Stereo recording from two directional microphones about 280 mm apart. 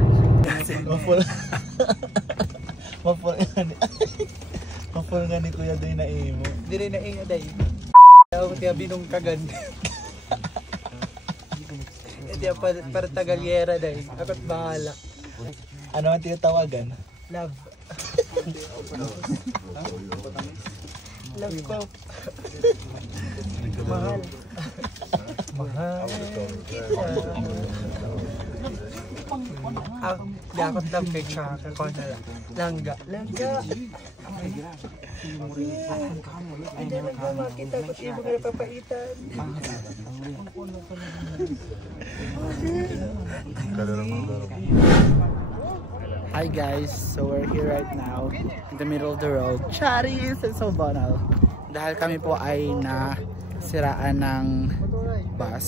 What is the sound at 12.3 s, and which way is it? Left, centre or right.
Speech, centre.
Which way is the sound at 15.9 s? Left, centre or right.
Right.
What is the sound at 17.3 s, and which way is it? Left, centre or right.
Speech, centre.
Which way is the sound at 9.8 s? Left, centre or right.
Right.